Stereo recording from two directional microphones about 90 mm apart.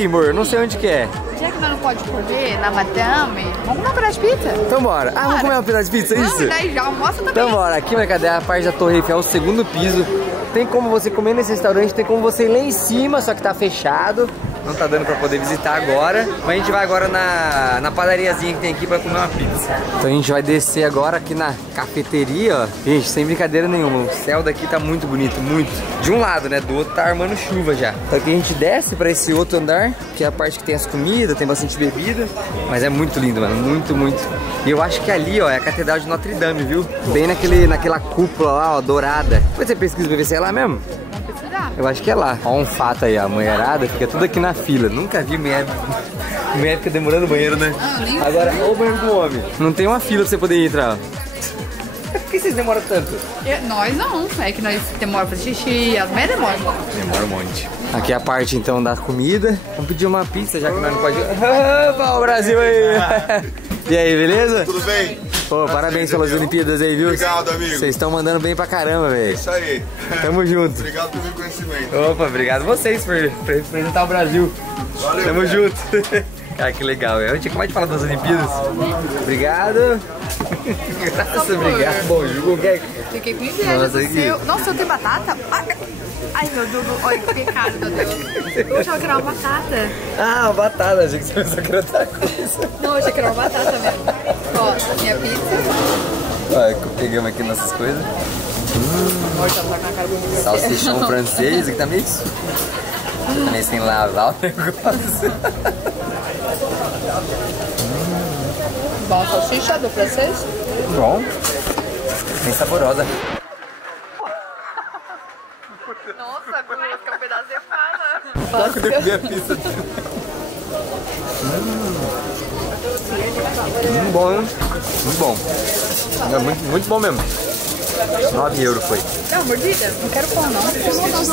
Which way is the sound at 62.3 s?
5° right (ahead or behind).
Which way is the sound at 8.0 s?
Centre (ahead or behind).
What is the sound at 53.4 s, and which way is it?
A woman's voice, 5° left (ahead or behind).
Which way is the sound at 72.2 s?
5° left (ahead or behind).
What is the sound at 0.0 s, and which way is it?
Speech, 10° right (ahead or behind).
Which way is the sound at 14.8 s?
5° left (ahead or behind).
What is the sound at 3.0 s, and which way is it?
Speech, 15° left (ahead or behind).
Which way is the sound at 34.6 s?
Centre (ahead or behind).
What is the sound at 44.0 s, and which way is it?
A woman's voice, 5° left (ahead or behind).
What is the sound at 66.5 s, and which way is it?
Speech, 45° left (ahead or behind).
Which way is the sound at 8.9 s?
15° left (ahead or behind).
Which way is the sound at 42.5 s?
15° left (ahead or behind).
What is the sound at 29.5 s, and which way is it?
Speech, 45° left (ahead or behind).